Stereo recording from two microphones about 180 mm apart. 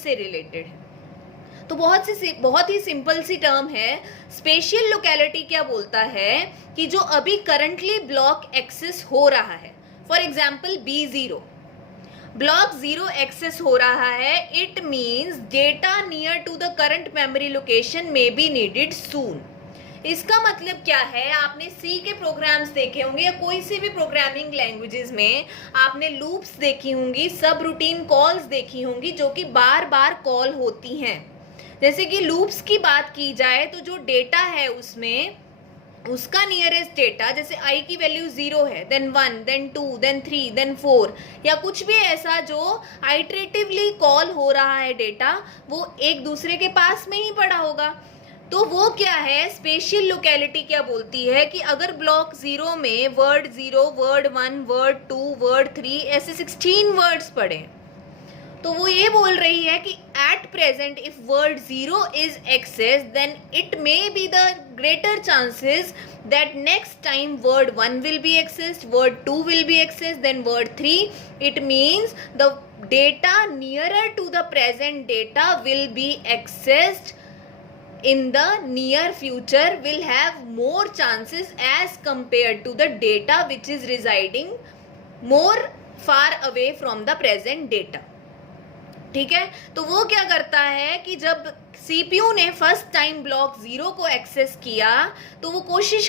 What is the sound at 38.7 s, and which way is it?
A woman's voice, 40° left (ahead or behind).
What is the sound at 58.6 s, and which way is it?
A woman's voice, 35° left (ahead or behind).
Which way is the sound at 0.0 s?
40° left (ahead or behind).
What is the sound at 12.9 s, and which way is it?
A woman's voice, 85° left.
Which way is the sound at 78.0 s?
35° left (ahead or behind).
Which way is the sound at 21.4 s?
40° left (ahead or behind).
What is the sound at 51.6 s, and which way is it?
Speech, 90° left.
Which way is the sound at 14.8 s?
40° left (ahead or behind).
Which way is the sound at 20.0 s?
40° left (ahead or behind).